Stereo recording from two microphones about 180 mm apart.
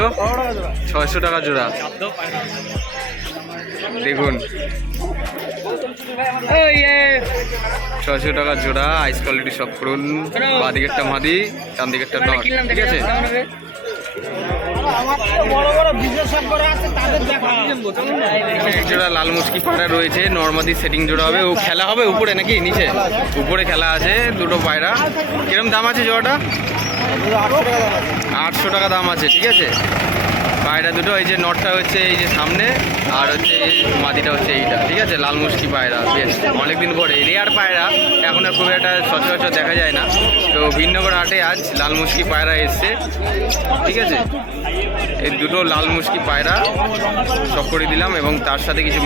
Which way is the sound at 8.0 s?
Centre (ahead or behind).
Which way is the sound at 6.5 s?
65° left (ahead or behind).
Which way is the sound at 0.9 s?
Centre (ahead or behind).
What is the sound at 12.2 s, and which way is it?
Speech, 90° left.